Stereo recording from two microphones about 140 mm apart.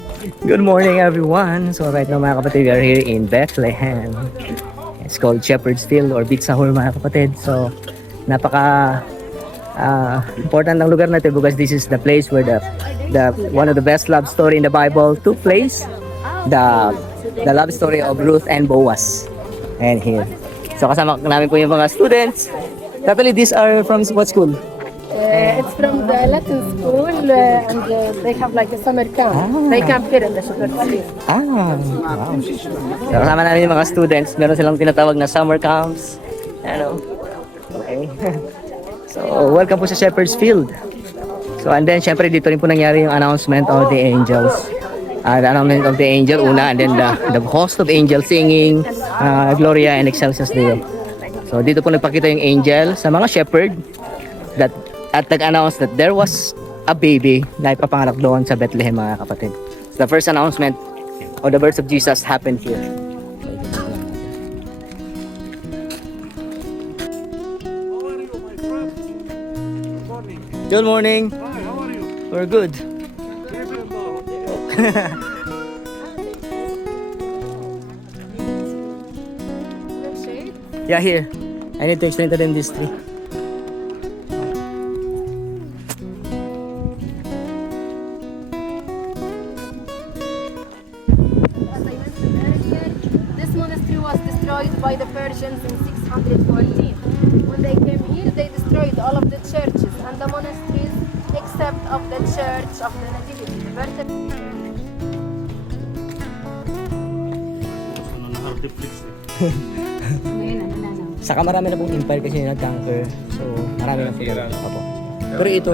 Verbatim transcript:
Good morning everyone. So right now mga kapatid, we are here in Bethlehem. It's called Shepherd's Field or Beit Sahur mga kapatid. So napaka uh, important ng lugar natin because this is the place where the the one of the best love story in the Bible took place. The the love story of Ruth and Boaz. And here. So kasama namin po yung mga students. Actually, these are from what school? Uh, it's from the Latin school uh, and uh, they have like a summer camp. Ah. They camp here in the Shepherd's Field. Ah, wow. So, kasama namin yung mga students. Meron silang tinatawag na summer camps. Ano? Okay. So, welcome po sa Shepherd's Field. So, and then, syempre, dito rin po nangyari yung announcement of the angels. Uh, the announcement of the angel, una, and then the, the host of angels singing uh, Gloria and Excelsis Deo. So, dito po nagpakita yung angel sa mga shepherd that at nag-announce that there was a baby na ipapanganak doon sa Bethlehem mga kapatid. So the first announcement of the birth of Jesus happened here. How are you, my friend? Good morning. Good morning. Hi, how are you? We're good. Yeah, here. I need to explain to them this tree. By the Persians in six hundred fourteen. When they came here, they destroyed all of the churches and the monasteries except of the church of the Nativity. The birth of Saka marami na pong empire kasi nag-conquer. So marami na po. Pero ito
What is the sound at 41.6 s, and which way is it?
Speech, centre (ahead or behind).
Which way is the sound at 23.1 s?
10° right (ahead or behind).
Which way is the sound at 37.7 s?
Centre (ahead or behind).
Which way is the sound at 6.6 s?
20° right (ahead or behind).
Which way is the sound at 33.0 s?
5° right (ahead or behind).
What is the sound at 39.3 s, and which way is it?
Speech, 5° right (ahead or behind).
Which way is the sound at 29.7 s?
5° right (ahead or behind).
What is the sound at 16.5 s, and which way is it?
Speech, 25° right (ahead or behind).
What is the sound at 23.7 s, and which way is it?
A man's voice, 30° right (ahead or behind).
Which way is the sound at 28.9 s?
30° right (ahead or behind).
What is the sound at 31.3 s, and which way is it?
A woman's voice, 30° right (ahead or behind).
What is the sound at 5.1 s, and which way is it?
Speech, 5° right (ahead or behind).